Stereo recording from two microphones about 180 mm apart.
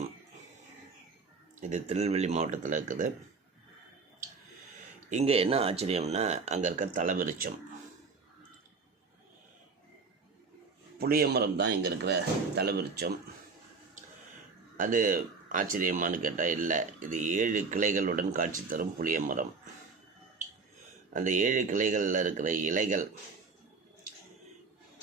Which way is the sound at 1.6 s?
40° right (ahead or behind).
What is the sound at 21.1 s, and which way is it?
Speech, 45° right (ahead or behind).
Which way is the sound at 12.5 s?
60° right (ahead or behind).